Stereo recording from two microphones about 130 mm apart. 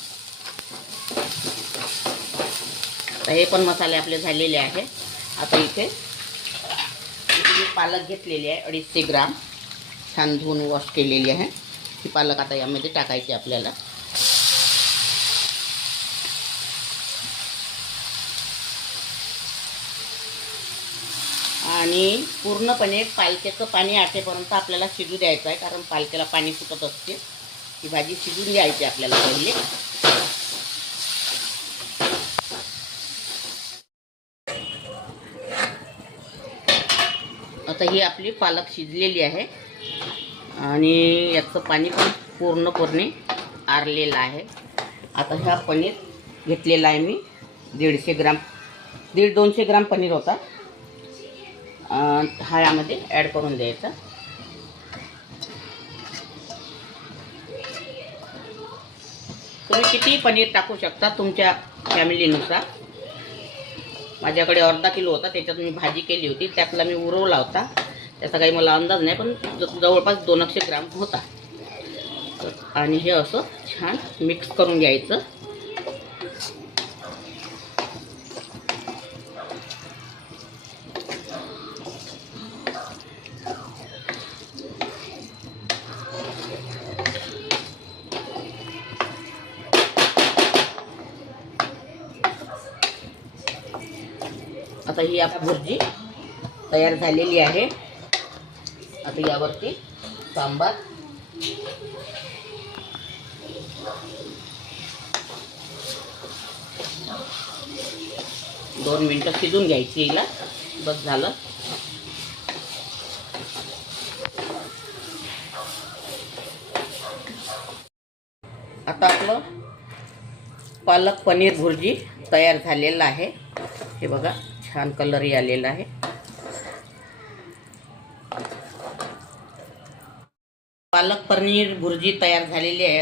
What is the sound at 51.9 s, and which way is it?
Speech, 60° left (ahead or behind).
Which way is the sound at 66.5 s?
60° left (ahead or behind).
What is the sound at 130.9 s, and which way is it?
Speech, 60° left (ahead or behind).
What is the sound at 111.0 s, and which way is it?
Speech, 30° left (ahead or behind).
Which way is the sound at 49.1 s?
65° left (ahead or behind).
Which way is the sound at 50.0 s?
40° left (ahead or behind).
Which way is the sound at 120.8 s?
70° left (ahead or behind).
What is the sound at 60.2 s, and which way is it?
A woman's voice, 75° left (ahead or behind).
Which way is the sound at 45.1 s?
90° left.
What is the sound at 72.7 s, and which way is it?
A woman's voice, 50° left (ahead or behind).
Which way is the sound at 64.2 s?
60° left (ahead or behind).